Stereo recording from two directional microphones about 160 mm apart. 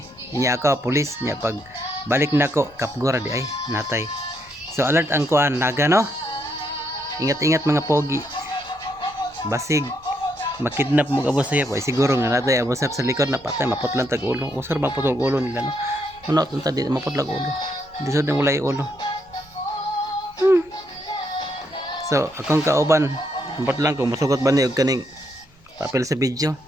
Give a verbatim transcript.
Nya ako pulis nya pag balik nako kapgura di ay natay. So alert ang kuan naga no. Ingat-ingat mga pogi. Basig makidnap mo abo saya po siguro nga natay abo sa likod na patay maputlan tag ulo. Usar maputol ulo nila no. Uno tunta di maputlag ulo. Disod na ulay ulo. Hmm. So akong kauban ambot lang kung masugot ba ni og kaning papel sa video.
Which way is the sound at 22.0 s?
20° right (ahead or behind).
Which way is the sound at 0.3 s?
20° right (ahead or behind).